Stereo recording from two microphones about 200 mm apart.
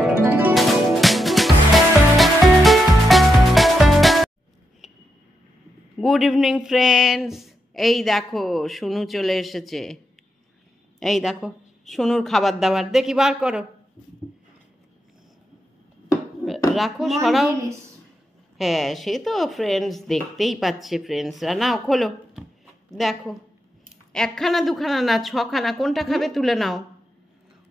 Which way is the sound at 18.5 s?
Centre (ahead or behind).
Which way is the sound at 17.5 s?
15° right (ahead or behind).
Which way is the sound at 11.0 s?
Centre (ahead or behind).